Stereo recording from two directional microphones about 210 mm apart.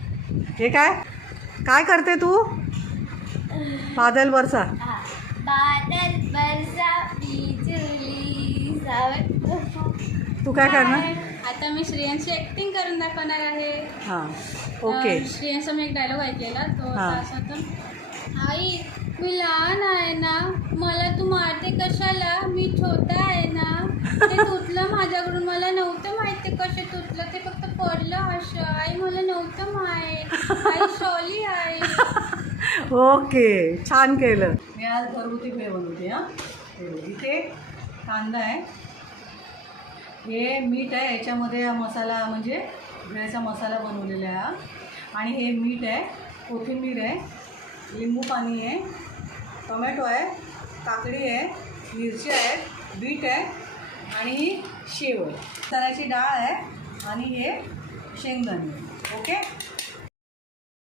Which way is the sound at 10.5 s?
5° right (ahead or behind).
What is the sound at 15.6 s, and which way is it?
A woman's voice, 20° left (ahead or behind).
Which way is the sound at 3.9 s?
Centre (ahead or behind).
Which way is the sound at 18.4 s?
20° left (ahead or behind).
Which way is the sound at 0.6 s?
Centre (ahead or behind).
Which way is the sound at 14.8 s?
20° right (ahead or behind).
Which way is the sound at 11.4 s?
20° left (ahead or behind).